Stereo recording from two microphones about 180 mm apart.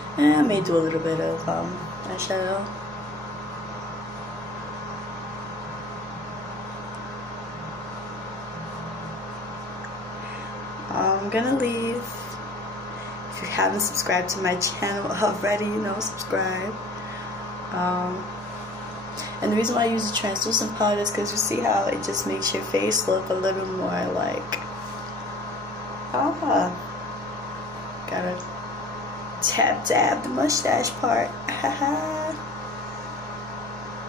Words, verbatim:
And I may do a little bit of um, eyeshadow. I'm gonna leave. If you haven't subscribed to my channel already, you know, subscribe. Um, and the reason why I use the translucent powder is because you see how it just makes your face look a little more like, ah, gotta tap tap the mustache part.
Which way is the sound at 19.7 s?
25° right (ahead or behind).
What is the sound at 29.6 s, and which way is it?
Speech, 20° right (ahead or behind).